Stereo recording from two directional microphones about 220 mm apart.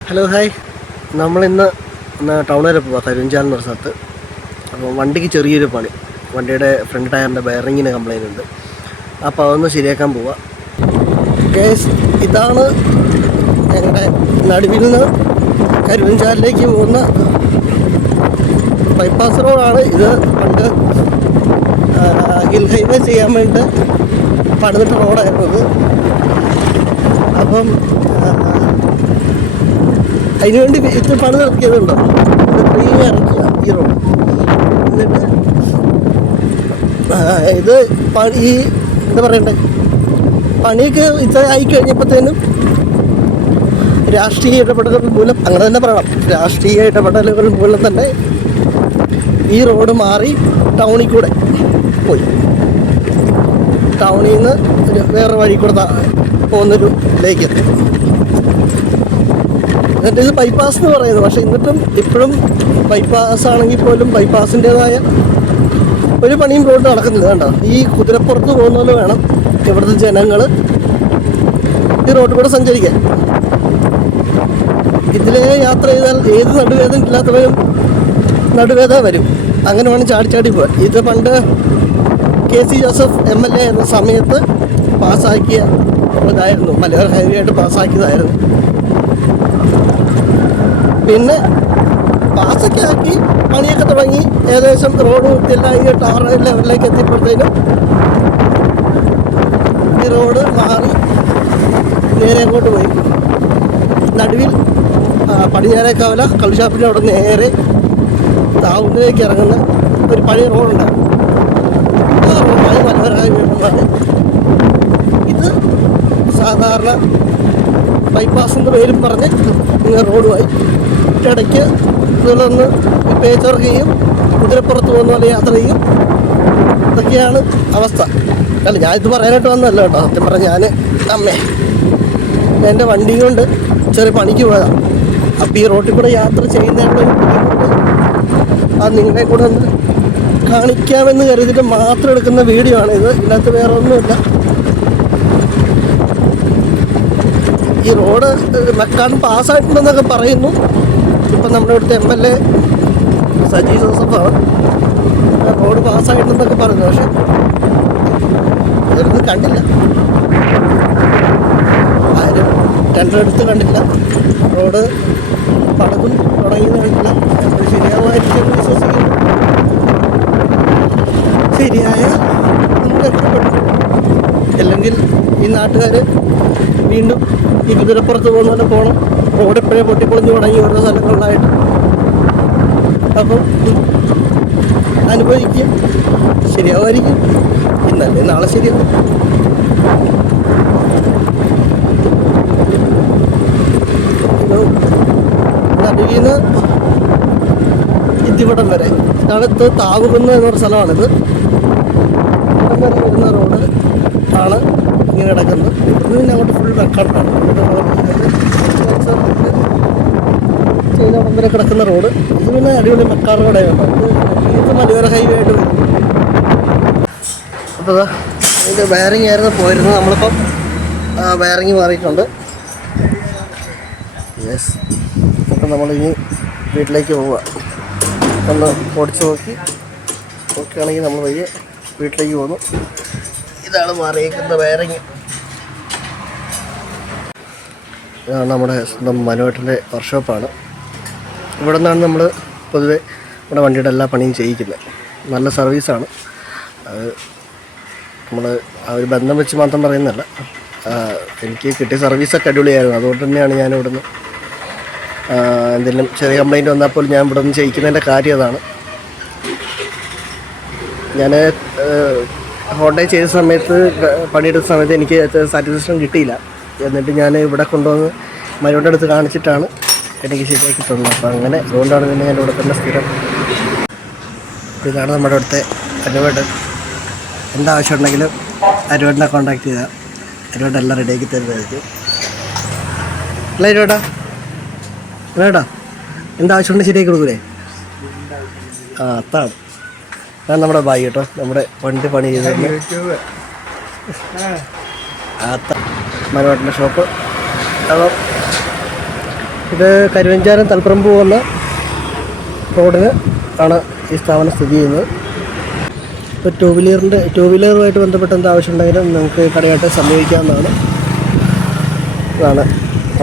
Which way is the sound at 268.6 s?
5° right (ahead or behind).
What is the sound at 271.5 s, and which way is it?
Speech, 5° right (ahead or behind).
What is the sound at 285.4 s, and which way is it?
Speech, 10° right (ahead or behind).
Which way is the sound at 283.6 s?
Centre (ahead or behind).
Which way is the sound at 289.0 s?
20° right (ahead or behind).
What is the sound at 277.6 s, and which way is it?
Speech, 10° right (ahead or behind).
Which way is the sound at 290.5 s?
10° right (ahead or behind).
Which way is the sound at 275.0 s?
5° right (ahead or behind).